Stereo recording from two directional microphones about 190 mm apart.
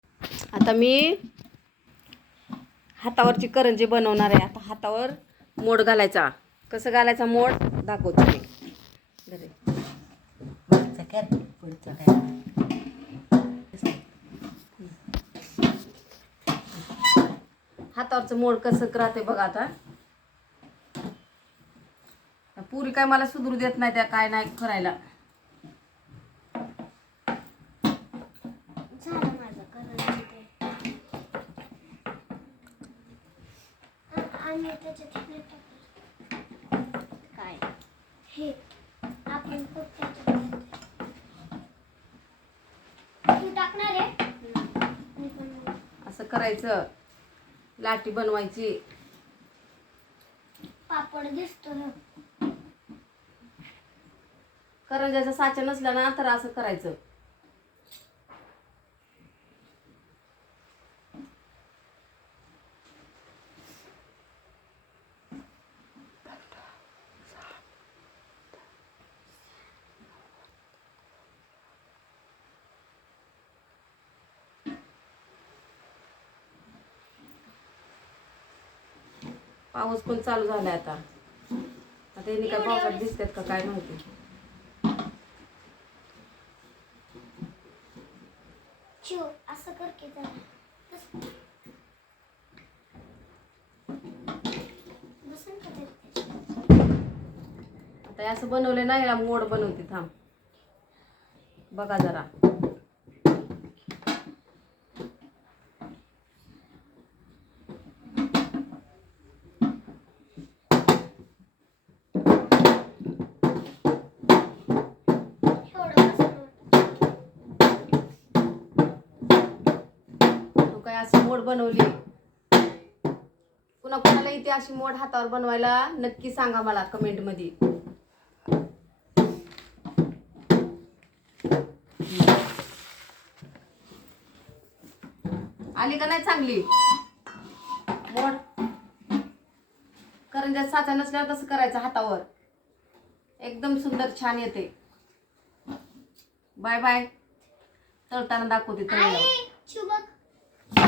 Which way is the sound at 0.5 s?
Centre (ahead or behind).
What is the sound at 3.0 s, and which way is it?
A woman's voice, 10° right (ahead or behind).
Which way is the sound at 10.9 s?
20° right (ahead or behind).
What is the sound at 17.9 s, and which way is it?
A woman's voice, centre (ahead or behind).